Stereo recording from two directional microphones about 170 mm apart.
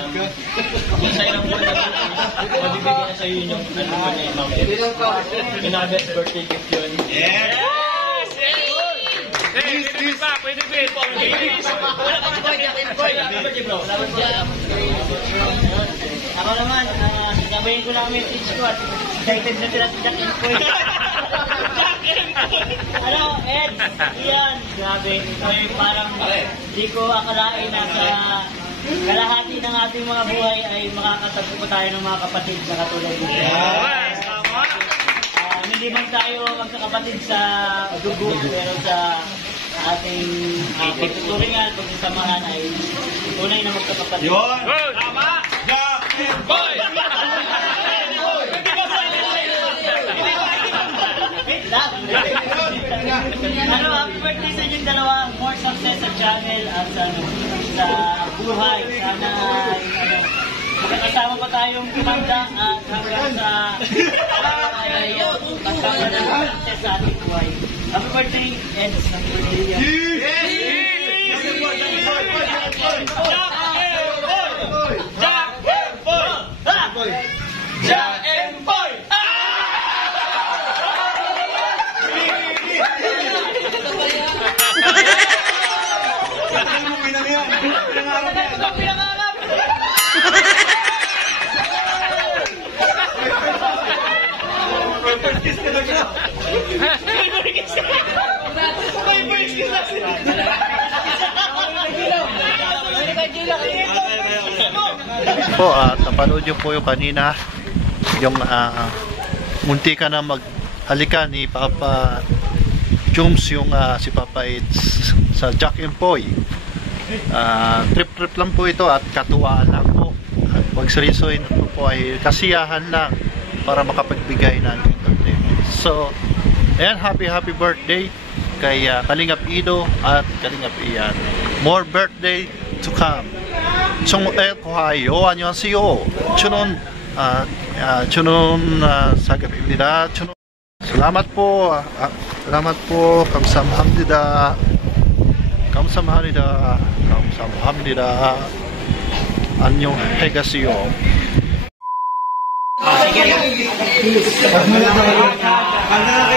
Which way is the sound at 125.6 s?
10° left (ahead or behind).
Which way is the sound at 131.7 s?
Centre (ahead or behind).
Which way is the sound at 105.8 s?
Centre (ahead or behind).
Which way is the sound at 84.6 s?
Centre (ahead or behind).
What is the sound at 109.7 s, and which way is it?
Speech, centre (ahead or behind).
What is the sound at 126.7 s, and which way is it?
Speech, 5° left (ahead or behind).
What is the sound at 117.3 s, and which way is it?
Speech, 10° left (ahead or behind).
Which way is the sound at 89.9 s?
Centre (ahead or behind).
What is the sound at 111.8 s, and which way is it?
Speech, 5° left (ahead or behind).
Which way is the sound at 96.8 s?
20° right (ahead or behind).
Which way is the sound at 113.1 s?
Centre (ahead or behind).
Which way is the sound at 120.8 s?
5° left (ahead or behind).